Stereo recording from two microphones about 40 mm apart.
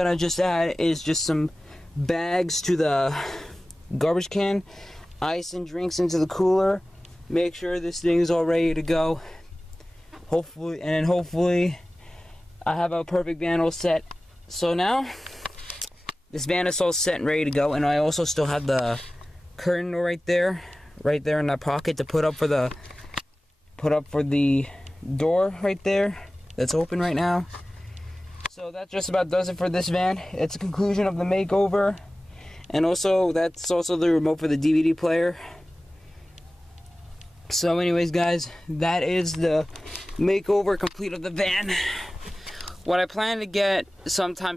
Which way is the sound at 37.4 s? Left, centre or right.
Centre.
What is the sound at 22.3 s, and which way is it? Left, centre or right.
Speech, centre.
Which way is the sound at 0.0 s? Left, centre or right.
Centre.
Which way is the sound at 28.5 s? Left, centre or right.
Centre.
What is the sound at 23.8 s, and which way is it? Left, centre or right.
Speech, centre.